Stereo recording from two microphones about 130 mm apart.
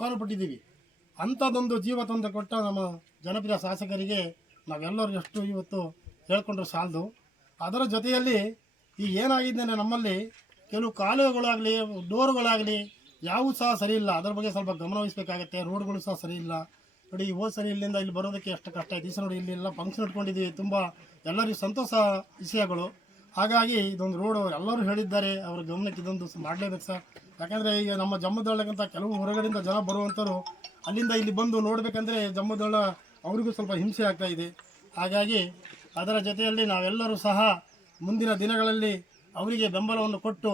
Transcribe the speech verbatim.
ಪಾಲ್ಪಟ್ಟಿದ್ದೀವಿ. ಅಂಥದ್ದೊಂದು ಜೀವ ತಂದು ಕೊಟ್ಟ ನಮ್ಮ ಜನಪ್ರಿಯ ಶಾಸಕರಿಗೆ ನಾವೆಲ್ಲರೂ ಎಷ್ಟು ಇವತ್ತು ಹೇಳ್ಕೊಂಡ್ರೆ ಸಾಲದು. ಅದರ ಜೊತೆಯಲ್ಲಿ ಈಗ ಏನಾಗಿದೆ ನಮ್ಮಲ್ಲಿ ಕೆಲವು ಕಾಲುವೆಗಳಾಗಲಿ ಡೋರ್ಗಳಾಗಲಿ ಯಾವೂ ಸಹ ಸರಿ ಇಲ್ಲ. ಅದರ ಬಗ್ಗೆ ಸ್ವಲ್ಪ ಗಮನ ವಹಿಸಬೇಕಾಗತ್ತೆ. ರೋಡ್ಗಳು ಸಹ ಸರಿ ಇಲ್ಲ ನೋಡಿ. ಈ ಹೋದ ಸರಿ ಇಲ್ಲಿಂದ ಇಲ್ಲಿ ಬರೋದಕ್ಕೆ ಎಷ್ಟು ಕಷ್ಟ ಆಯ್ತು. ಈ ಸಲ ನೋಡಿ ಇಲ್ಲಿ ಎಲ್ಲ ಫಂಕ್ಷನ್ ಇಟ್ಕೊಂಡಿದ್ದೀವಿ, ತುಂಬ ಎಲ್ಲರಿಗೂ ಸಂತೋಷ ವಿಷಯಗಳು. ಹಾಗಾಗಿ ಇದೊಂದು ರೋಡು ಎಲ್ಲರೂ ಹೇಳಿದ್ದಾರೆ, ಅವ್ರ ಗಮನಕ್ಕೆ ಇದೊಂದು ಮಾಡಲೇಬೇಕು ಸರ್. ಯಾಕಂದರೆ ಈಗ ನಮ್ಮ ಜಮ್ಮದೊಳಗಂತ ಕೆಲವು ಹೊರಗಡೆಯಿಂದ ಜನ ಬರುವಂಥವ್ರು ಅಲ್ಲಿಂದ ಇಲ್ಲಿ ಬಂದು ನೋಡಬೇಕಂದ್ರೆ ಜಮ್ಮದೊಳ ಅವ್ರಿಗೂ ಸ್ವಲ್ಪ ಹಿಂಸೆ ಆಗ್ತಾಯಿದೆ. ಹಾಗಾಗಿ ಅದರ ಜೊತೆಯಲ್ಲಿ ನಾವೆಲ್ಲರೂ ಸಹ ಮುಂದಿನ ದಿನಗಳಲ್ಲಿ ಅವರಿಗೆ ಬೆಂಬಲವನ್ನು ಕೊಟ್ಟು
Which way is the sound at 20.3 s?
20° left (ahead or behind).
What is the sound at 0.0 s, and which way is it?
A man's voice, 5° left (ahead or behind).